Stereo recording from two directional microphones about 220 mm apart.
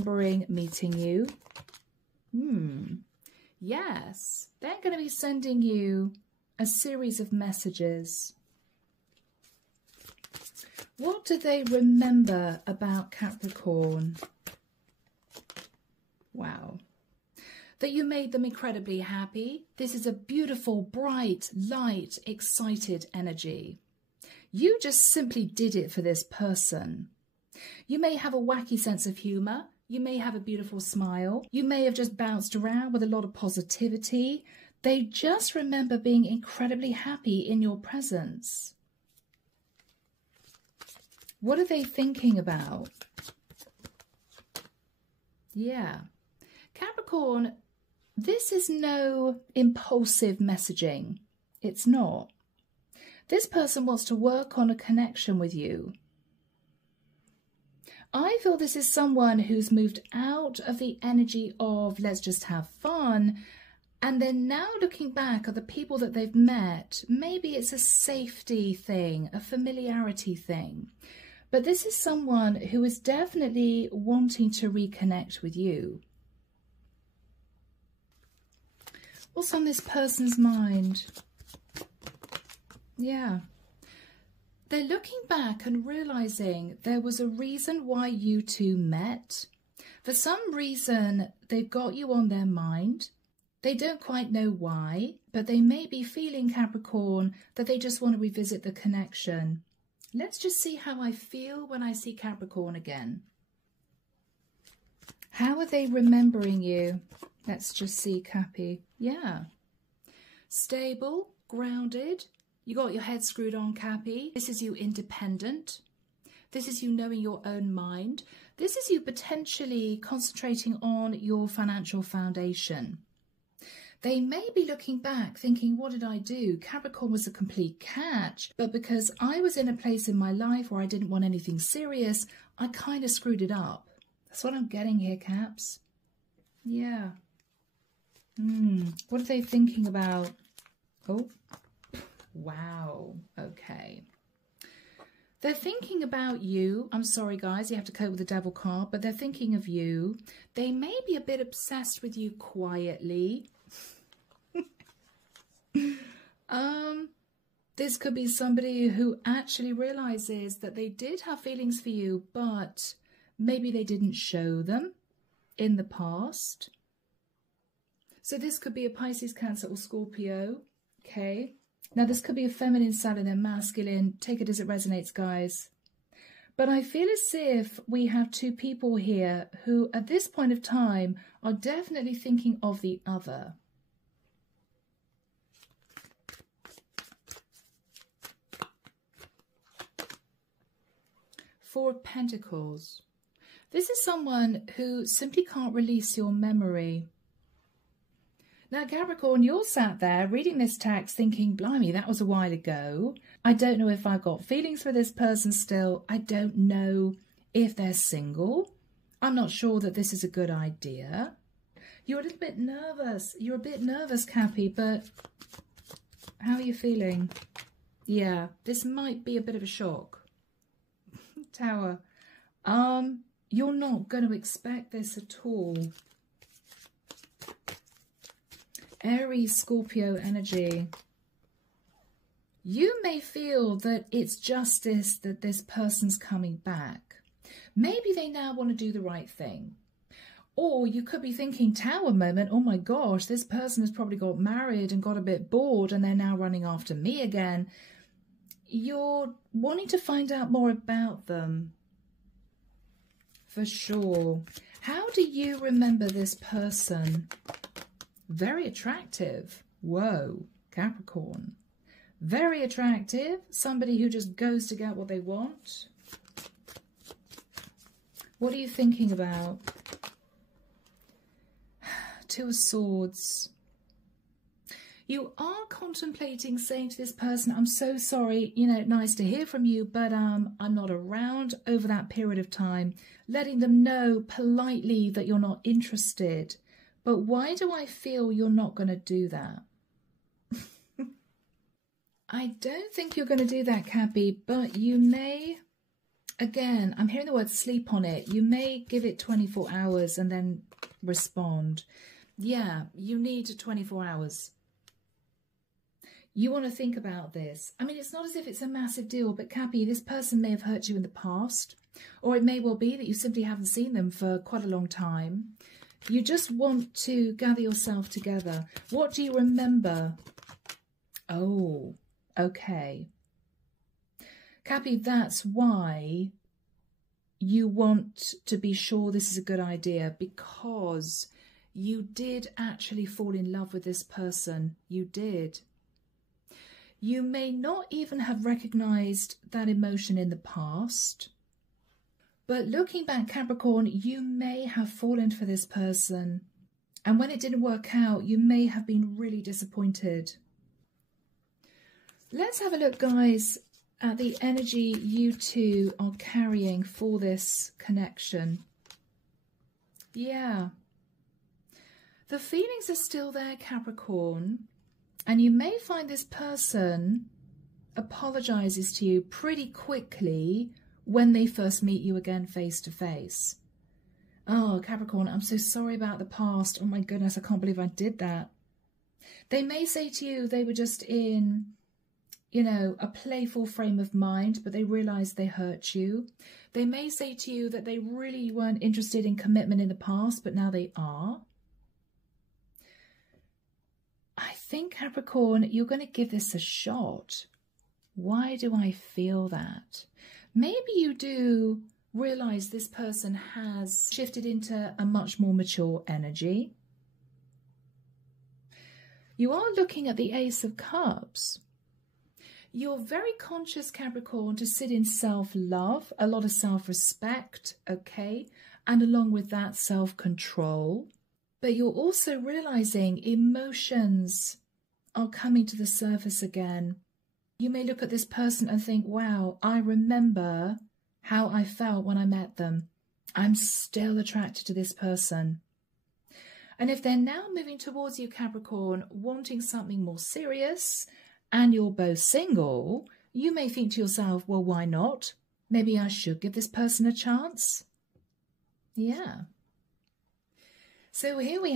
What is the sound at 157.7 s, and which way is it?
A woman's voice, 45° right (ahead or behind).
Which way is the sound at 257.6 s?
10° right (ahead or behind).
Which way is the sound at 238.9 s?
45° right (ahead or behind).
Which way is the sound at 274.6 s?
45° right (ahead or behind).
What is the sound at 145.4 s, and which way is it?
A woman's voice, 45° right (ahead or behind).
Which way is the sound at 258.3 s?
45° right (ahead or behind).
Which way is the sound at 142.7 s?
50° right (ahead or behind).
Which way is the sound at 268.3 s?
40° right (ahead or behind).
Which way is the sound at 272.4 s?
45° right (ahead or behind).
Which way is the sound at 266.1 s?
15° right (ahead or behind).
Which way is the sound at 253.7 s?
45° right (ahead or behind).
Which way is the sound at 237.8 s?
45° right (ahead or behind).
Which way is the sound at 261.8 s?
45° right (ahead or behind).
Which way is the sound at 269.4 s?
30° right (ahead or behind).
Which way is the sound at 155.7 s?
45° right (ahead or behind).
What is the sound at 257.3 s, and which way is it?
Speech, 15° right (ahead or behind).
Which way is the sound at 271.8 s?
45° right (ahead or behind).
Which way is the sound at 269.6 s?
15° right (ahead or behind).